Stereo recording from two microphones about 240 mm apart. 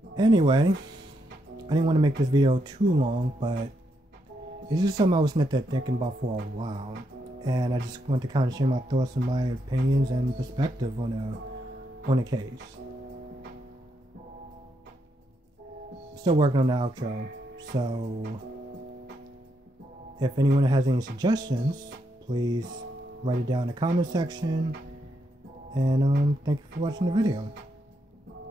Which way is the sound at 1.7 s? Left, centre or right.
Centre.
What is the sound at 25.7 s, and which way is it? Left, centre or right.
Speech, centre.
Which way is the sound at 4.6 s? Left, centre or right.
Centre.